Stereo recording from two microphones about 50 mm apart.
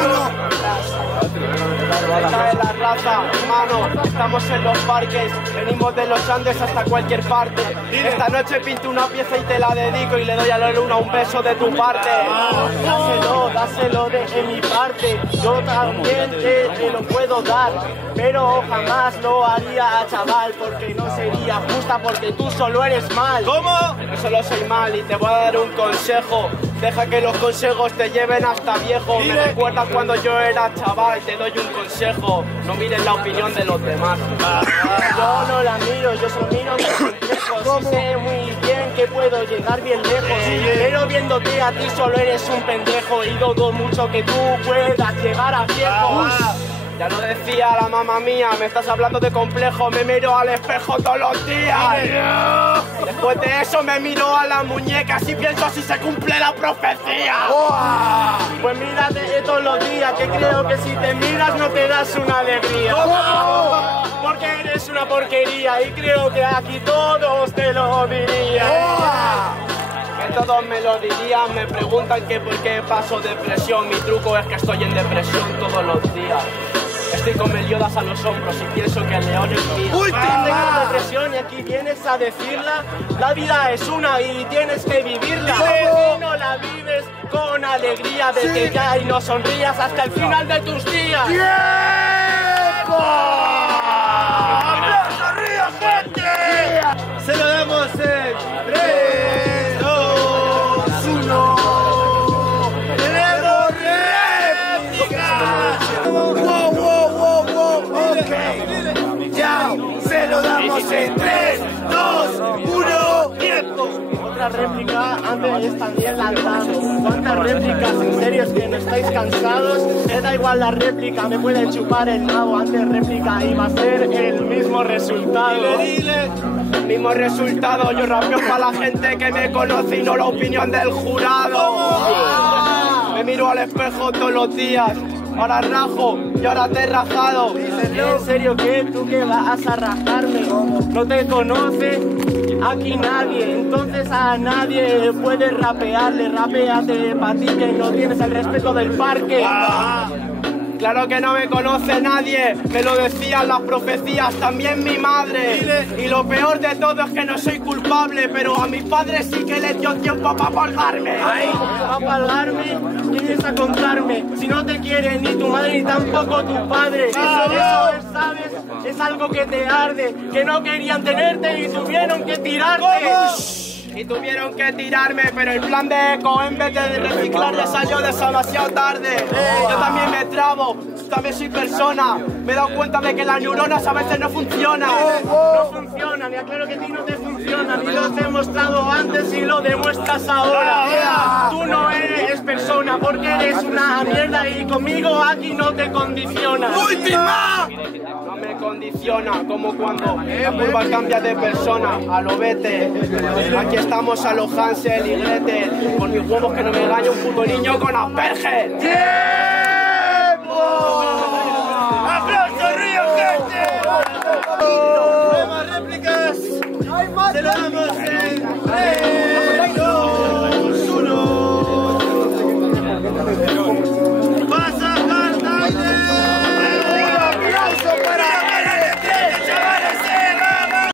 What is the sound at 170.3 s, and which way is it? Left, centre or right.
Speech, centre.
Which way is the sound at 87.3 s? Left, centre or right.
Centre.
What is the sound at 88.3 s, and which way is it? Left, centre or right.
Music, centre.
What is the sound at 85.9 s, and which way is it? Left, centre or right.
Music, centre.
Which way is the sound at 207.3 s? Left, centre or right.
Centre.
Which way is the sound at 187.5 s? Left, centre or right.
Centre.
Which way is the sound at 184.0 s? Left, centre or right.
Centre.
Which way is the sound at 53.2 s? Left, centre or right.
Centre.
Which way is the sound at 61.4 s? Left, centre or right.
Centre.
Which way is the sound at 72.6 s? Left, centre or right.
Centre.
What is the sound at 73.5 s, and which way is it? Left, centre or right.
Speech, centre.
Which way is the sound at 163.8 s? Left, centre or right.
Centre.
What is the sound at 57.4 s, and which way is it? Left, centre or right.
Speech, centre.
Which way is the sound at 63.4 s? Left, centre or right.
Left.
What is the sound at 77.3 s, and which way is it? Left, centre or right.
Music, right.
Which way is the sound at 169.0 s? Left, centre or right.
Centre.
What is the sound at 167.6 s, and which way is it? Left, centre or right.
Music, centre.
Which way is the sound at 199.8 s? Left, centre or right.
Left.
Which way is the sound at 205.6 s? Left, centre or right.
Left.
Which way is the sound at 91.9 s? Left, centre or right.
Left.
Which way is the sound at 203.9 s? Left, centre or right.
Centre.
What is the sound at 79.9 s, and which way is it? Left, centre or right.
Music, centre.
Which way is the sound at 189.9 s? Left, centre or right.
Centre.